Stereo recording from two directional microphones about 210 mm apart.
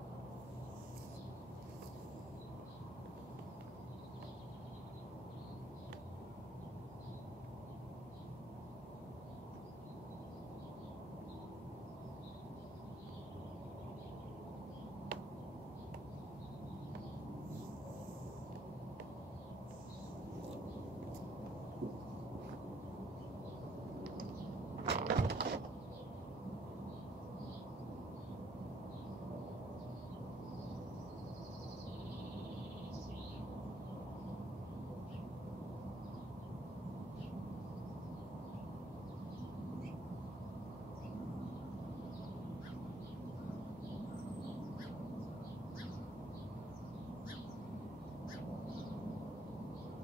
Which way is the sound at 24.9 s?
50° right (ahead or behind).